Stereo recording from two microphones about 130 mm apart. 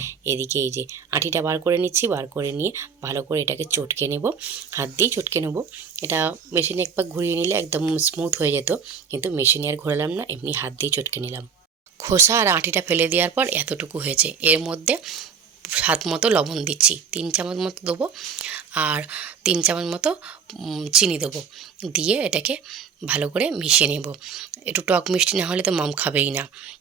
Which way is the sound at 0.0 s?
20° right (ahead or behind).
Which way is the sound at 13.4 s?
15° right (ahead or behind).